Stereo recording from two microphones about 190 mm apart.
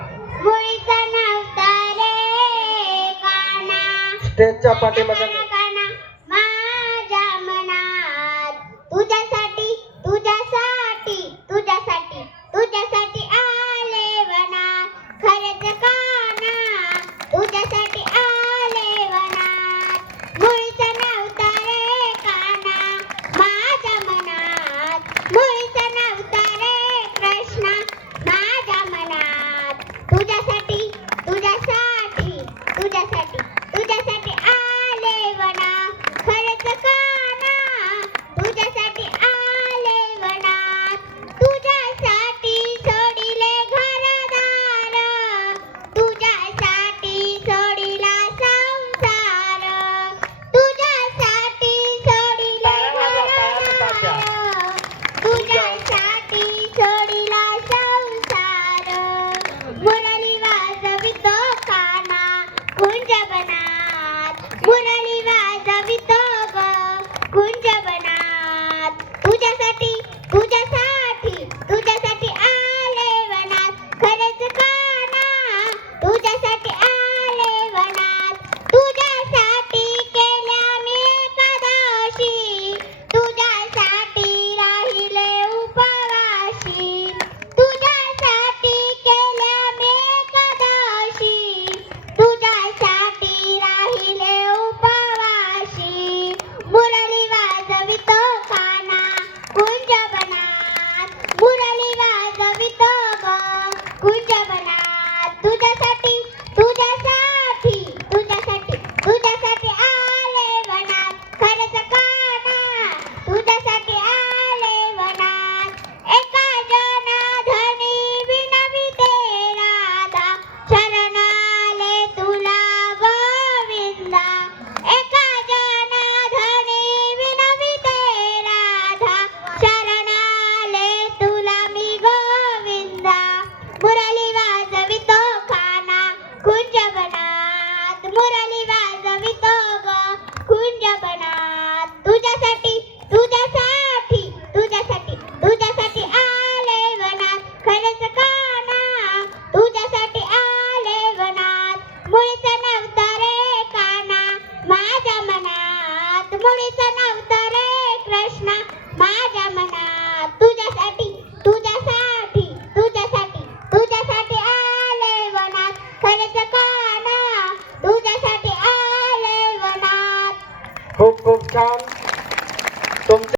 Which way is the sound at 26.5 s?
30° left (ahead or behind).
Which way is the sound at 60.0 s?
10° left (ahead or behind).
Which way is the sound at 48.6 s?
30° left (ahead or behind).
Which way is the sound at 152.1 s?
30° left (ahead or behind).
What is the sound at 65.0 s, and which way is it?
Child singing, 30° left (ahead or behind).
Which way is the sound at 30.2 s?
30° left (ahead or behind).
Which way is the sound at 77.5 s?
30° left (ahead or behind).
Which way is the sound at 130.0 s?
30° left (ahead or behind).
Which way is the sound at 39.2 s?
30° left (ahead or behind).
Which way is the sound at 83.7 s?
10° left (ahead or behind).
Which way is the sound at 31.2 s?
30° left (ahead or behind).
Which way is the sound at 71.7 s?
30° left (ahead or behind).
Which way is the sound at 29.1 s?
30° left (ahead or behind).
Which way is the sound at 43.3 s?
30° left (ahead or behind).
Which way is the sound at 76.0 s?
30° left (ahead or behind).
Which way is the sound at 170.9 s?
15° left (ahead or behind).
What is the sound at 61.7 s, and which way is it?
Child singing, 25° left (ahead or behind).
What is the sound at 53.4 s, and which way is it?
Run, 15° left (ahead or behind).